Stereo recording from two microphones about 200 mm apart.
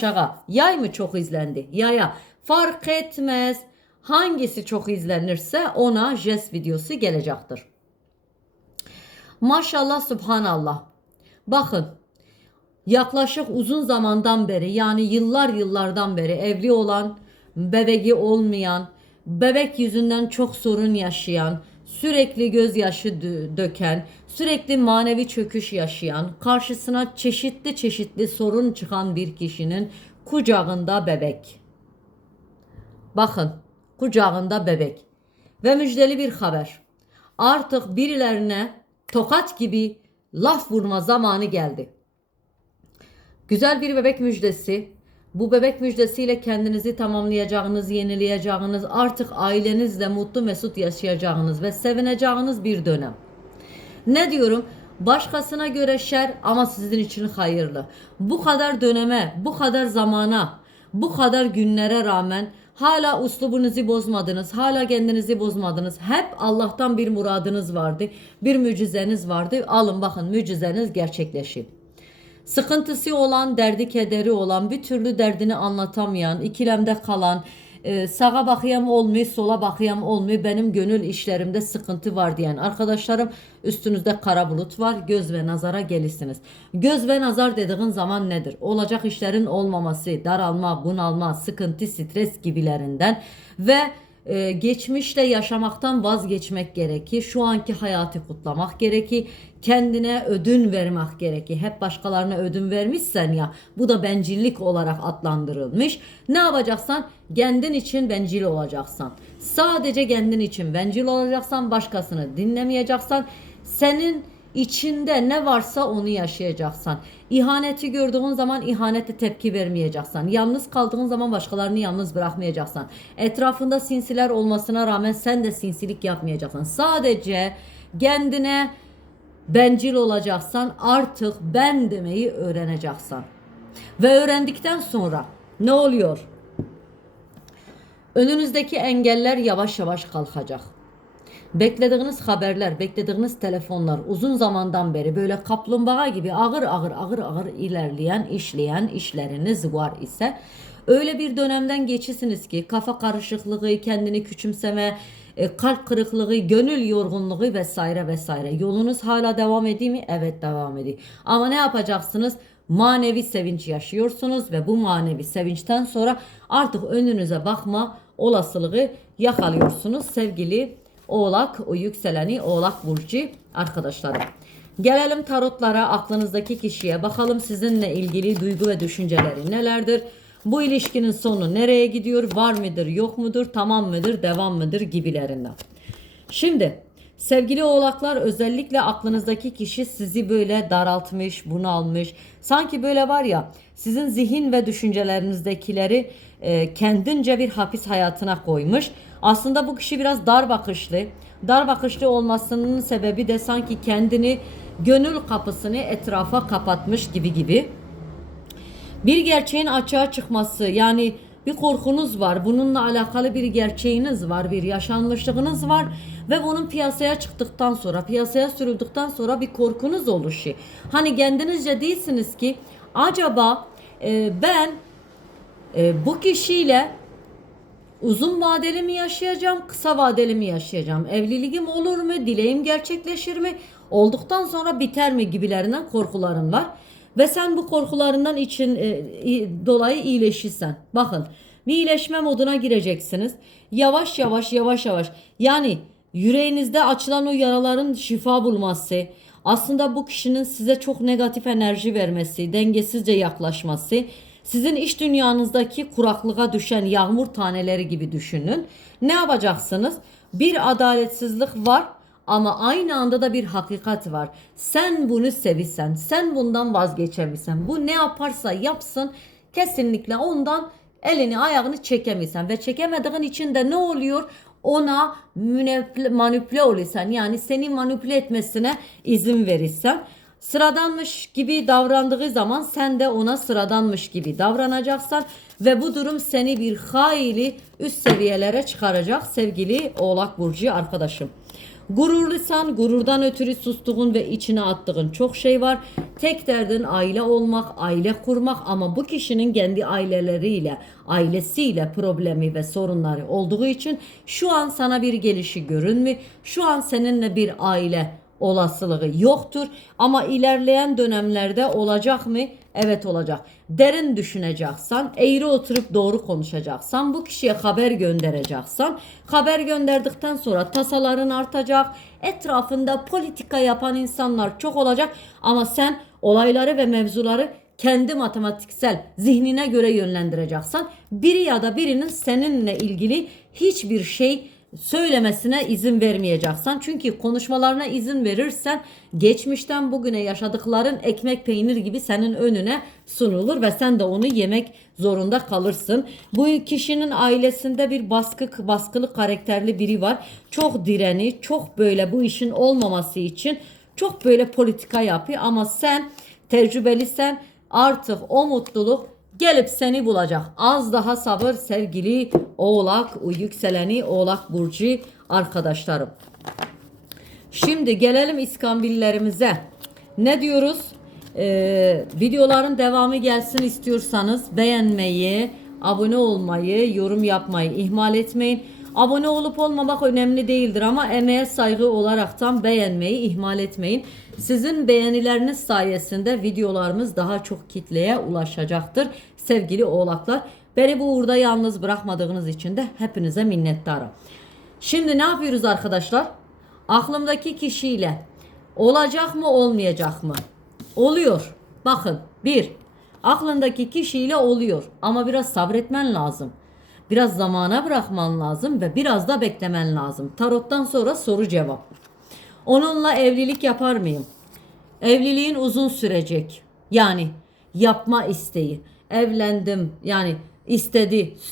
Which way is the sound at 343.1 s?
35° left (ahead or behind).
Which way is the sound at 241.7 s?
35° left (ahead or behind).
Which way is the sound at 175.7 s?
40° left (ahead or behind).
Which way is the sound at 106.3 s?
45° left (ahead or behind).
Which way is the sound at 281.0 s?
45° left (ahead or behind).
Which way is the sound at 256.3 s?
35° left (ahead or behind).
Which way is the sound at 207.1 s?
40° left (ahead or behind).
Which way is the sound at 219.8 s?
45° left (ahead or behind).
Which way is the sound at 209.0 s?
35° left (ahead or behind).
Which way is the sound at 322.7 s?
35° left (ahead or behind).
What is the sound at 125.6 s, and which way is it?
Speech, 40° left (ahead or behind).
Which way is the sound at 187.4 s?
35° left (ahead or behind).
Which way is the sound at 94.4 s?
45° left (ahead or behind).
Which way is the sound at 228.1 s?
40° left (ahead or behind).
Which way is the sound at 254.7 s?
35° left (ahead or behind).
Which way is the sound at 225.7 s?
40° left (ahead or behind).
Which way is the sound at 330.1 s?
40° left (ahead or behind).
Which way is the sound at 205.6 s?
40° left (ahead or behind).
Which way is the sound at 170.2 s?
45° left (ahead or behind).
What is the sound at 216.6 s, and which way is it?
Speech, 40° left (ahead or behind).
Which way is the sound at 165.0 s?
40° left (ahead or behind).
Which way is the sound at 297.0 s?
40° left (ahead or behind).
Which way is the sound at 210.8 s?
35° left (ahead or behind).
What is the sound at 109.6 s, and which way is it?
A woman's voice, 45° left (ahead or behind).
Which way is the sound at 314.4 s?
40° left (ahead or behind).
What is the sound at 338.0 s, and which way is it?
A woman's voice, 5° right (ahead or behind).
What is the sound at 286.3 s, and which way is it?
A woman's voice, 40° left (ahead or behind).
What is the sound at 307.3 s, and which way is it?
Speech, 40° left (ahead or behind).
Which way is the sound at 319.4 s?
40° left (ahead or behind).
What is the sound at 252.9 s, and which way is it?
A woman's voice, 30° left (ahead or behind).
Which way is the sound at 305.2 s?
40° left (ahead or behind).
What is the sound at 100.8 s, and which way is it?
Speech, 40° left (ahead or behind).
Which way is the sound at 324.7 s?
35° left (ahead or behind).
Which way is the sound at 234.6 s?
35° left (ahead or behind).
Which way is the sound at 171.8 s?
45° left (ahead or behind).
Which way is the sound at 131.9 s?
45° left (ahead or behind).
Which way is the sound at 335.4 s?
40° left (ahead or behind).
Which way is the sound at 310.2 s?
35° left (ahead or behind).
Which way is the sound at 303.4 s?
40° left (ahead or behind).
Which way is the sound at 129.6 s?
40° left (ahead or behind).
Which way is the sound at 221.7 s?
45° left (ahead or behind).